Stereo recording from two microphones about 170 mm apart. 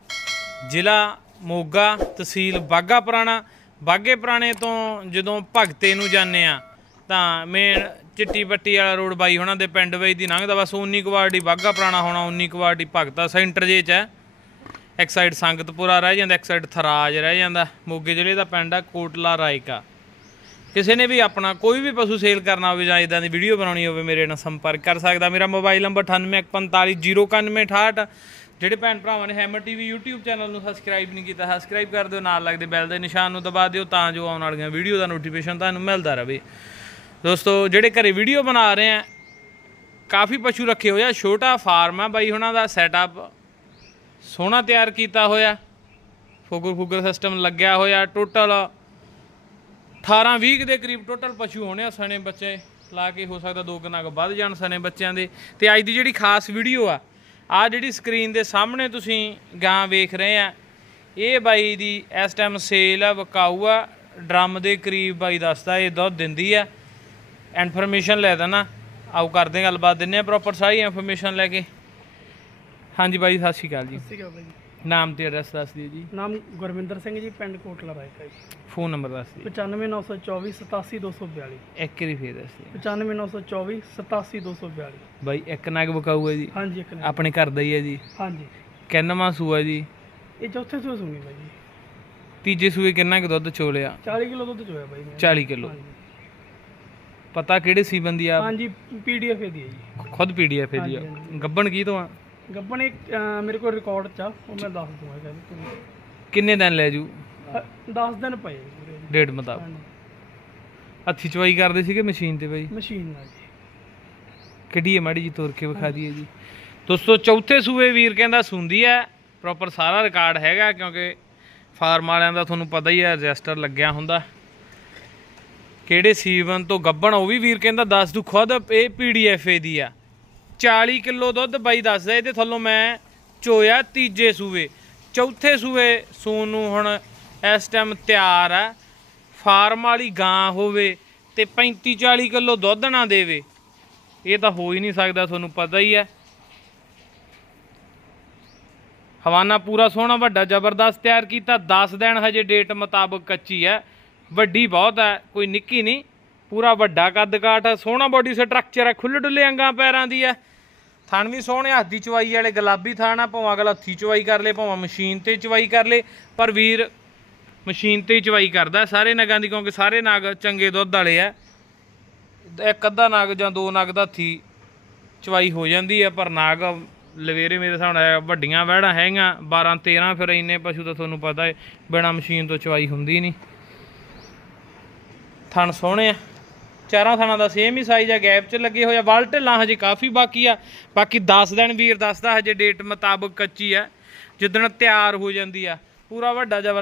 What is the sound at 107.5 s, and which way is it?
Speech, 15° right (ahead or behind).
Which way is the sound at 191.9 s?
20° right (ahead or behind).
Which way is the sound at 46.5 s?
20° left (ahead or behind).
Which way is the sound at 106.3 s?
Centre (ahead or behind).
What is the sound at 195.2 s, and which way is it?
Speech, 5° left (ahead or behind).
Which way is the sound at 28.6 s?
15° left (ahead or behind).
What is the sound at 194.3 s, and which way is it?
Speech, 15° right (ahead or behind).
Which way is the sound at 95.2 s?
15° left (ahead or behind).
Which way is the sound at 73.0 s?
15° left (ahead or behind).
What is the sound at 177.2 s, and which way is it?
Speech, 10° left (ahead or behind).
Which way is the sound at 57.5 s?
5° right (ahead or behind).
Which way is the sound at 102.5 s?
15° right (ahead or behind).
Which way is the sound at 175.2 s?
25° right (ahead or behind).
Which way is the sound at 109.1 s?
10° left (ahead or behind).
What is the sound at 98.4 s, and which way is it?
Speech, 15° right (ahead or behind).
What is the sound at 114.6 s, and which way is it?
A man's voice, 15° left (ahead or behind).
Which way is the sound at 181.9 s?
15° left (ahead or behind).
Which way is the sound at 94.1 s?
15° right (ahead or behind).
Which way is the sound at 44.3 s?
15° left (ahead or behind).